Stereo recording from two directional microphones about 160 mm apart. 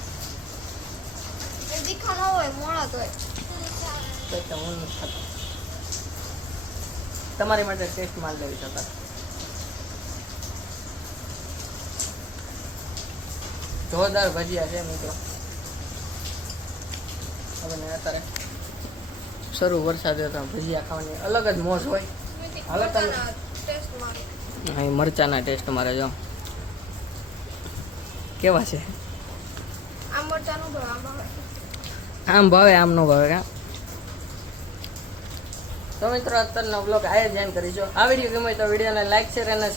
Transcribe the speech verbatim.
એથી ખાનો હોય મોળો તો તો તો હું નથી ખાતો. તમારી માટે ટેસ્ટ માર લેવી છતાં જોરદાર ભજીયા છે મિત્રો. હવે અત્યારે શરૂ વરસાદ હતો ભજીયા ખાવાની અલગ જ મોજ હોય. હાલો તમે અહીં મરચાના ટેસ્ટ મારે જો કેવા છે. આમ મરચાનું ભાવે આમ ભાવે આમ નો ભાવે કા. તો મિત્રો અત્યારનો બ્લોગ આ જ એન્ડ કરીશું. આ વિડીયો ગમે તો વિડીયોને લાઈક શેર અને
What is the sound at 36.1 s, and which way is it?
Speech, 10° right (ahead or behind).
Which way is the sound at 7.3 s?
10° right (ahead or behind).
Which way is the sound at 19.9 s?
25° left (ahead or behind).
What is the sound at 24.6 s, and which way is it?
Speech, 45° left (ahead or behind).